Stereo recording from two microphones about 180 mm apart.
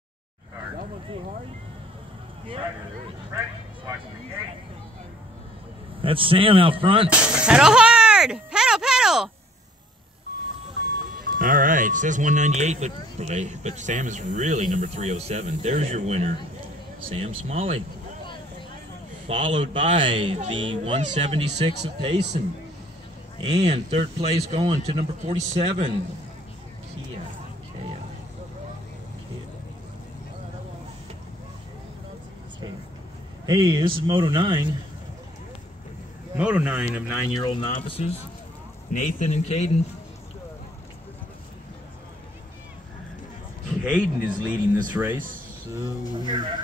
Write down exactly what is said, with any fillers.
That one too hard? Yeah. That's Sam out front. Pedal hard! Pedal, pedal! All right, it says one ninety-eight, but, but Sam is really number three oh seven. There's your winner, Sam Smalley. Followed by the one seventy-six of Payson. And third place going to number forty-seven, Kia. Kia. Kia. Okay. Hey, this is Moto nine. Moto nine of nine-year-old novices, Nathan and Caden. Caden is leading this race. So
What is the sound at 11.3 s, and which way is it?
Speech, 50° right (ahead or behind).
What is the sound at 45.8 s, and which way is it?
Speech, 20° left (ahead or behind).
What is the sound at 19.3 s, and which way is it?
Speech, 35° right (ahead or behind).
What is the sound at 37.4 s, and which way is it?
Speech, 30° left (ahead or behind).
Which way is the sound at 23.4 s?
35° right (ahead or behind).